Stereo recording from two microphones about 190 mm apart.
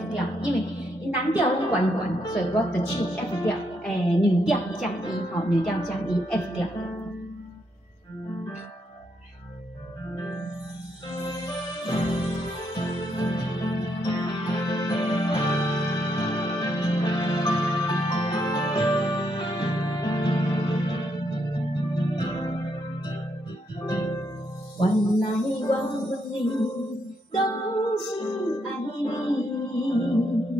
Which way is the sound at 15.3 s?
20° left (ahead or behind).